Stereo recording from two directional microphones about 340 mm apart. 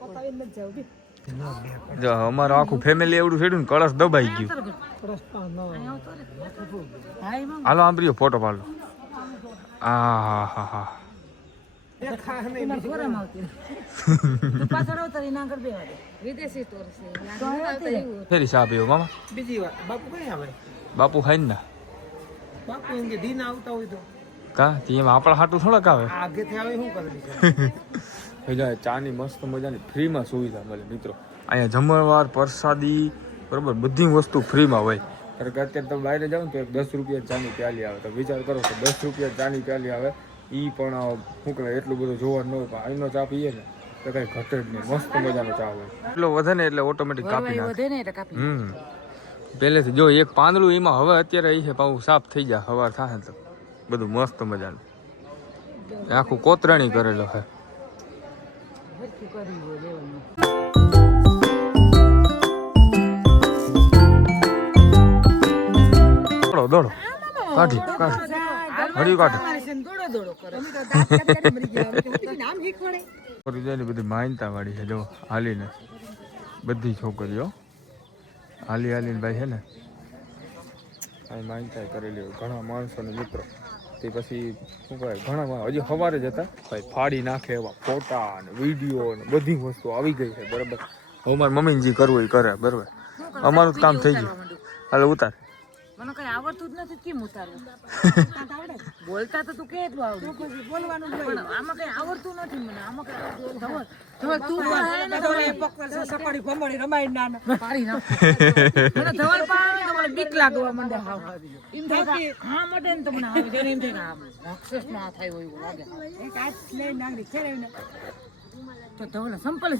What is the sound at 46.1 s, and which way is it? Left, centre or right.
Speech, centre.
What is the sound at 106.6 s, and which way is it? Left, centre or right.
A woman's voice, centre.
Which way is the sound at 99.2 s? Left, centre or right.
Centre.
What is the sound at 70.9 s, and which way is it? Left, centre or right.
Speech, centre.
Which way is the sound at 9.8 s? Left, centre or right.
Centre.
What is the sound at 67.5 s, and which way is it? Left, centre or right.
Speech, centre.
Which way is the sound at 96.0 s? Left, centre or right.
Centre.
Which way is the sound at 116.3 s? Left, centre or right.
Centre.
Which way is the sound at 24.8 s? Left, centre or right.
Centre.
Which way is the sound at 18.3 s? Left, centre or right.
Centre.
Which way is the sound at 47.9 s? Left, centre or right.
Centre.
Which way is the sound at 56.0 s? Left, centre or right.
Centre.